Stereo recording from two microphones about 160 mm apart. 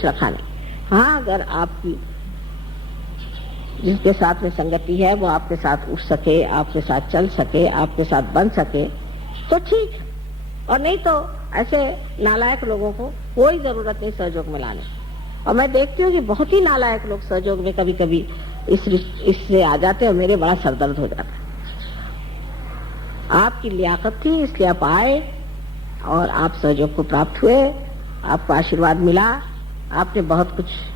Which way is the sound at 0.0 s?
25° right (ahead or behind).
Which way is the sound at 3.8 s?
30° right (ahead or behind).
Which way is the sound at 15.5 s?
25° right (ahead or behind).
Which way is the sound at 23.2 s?
30° right (ahead or behind).